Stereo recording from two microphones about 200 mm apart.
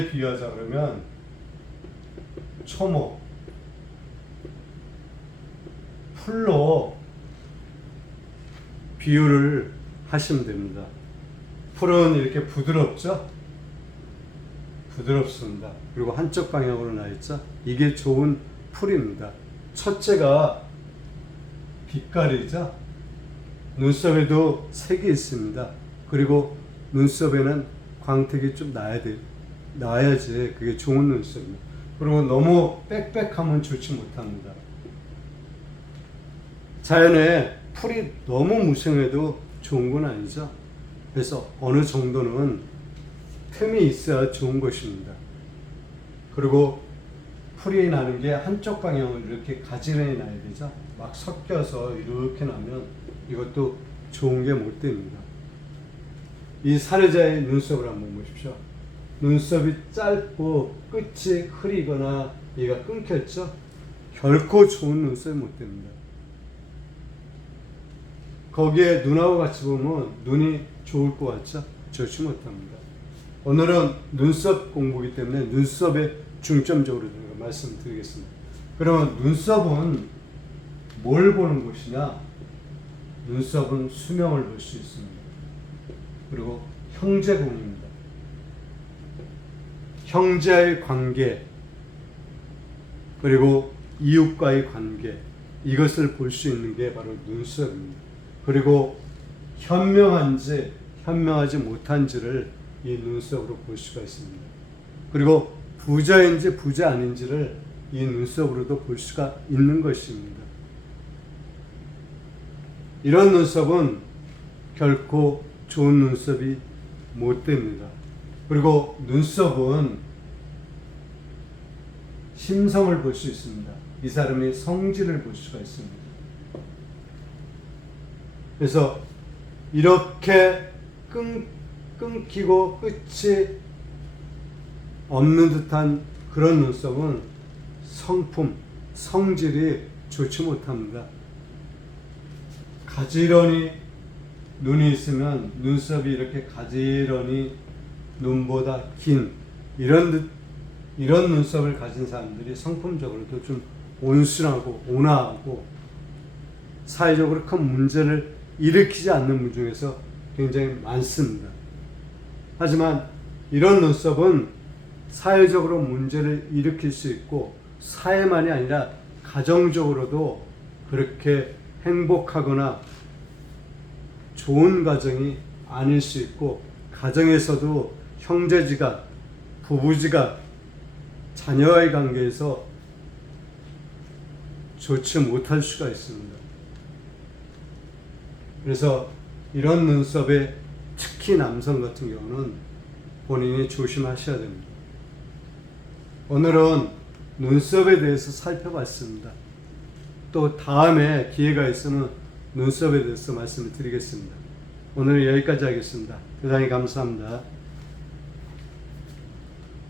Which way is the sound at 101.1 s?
5° left (ahead or behind).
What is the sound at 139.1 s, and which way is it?
A man's voice, 15° right (ahead or behind).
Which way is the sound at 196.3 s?
5° right (ahead or behind).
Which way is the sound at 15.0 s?
Centre (ahead or behind).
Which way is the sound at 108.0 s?
10° right (ahead or behind).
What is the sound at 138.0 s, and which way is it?
A man's voice, centre (ahead or behind).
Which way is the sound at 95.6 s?
5° right (ahead or behind).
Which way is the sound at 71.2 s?
5° right (ahead or behind).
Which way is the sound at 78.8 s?
Centre (ahead or behind).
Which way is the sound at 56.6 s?
Centre (ahead or behind).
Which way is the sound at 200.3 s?
5° right (ahead or behind).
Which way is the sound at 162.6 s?
5° right (ahead or behind).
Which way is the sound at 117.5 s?
10° right (ahead or behind).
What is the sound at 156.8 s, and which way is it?
Speech, 15° right (ahead or behind).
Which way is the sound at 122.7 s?
5° left (ahead or behind).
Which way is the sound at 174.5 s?
15° right (ahead or behind).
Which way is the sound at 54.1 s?
15° right (ahead or behind).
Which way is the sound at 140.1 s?
15° right (ahead or behind).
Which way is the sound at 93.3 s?
10° right (ahead or behind).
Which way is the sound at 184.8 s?
5° right (ahead or behind).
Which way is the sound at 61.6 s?
5° left (ahead or behind).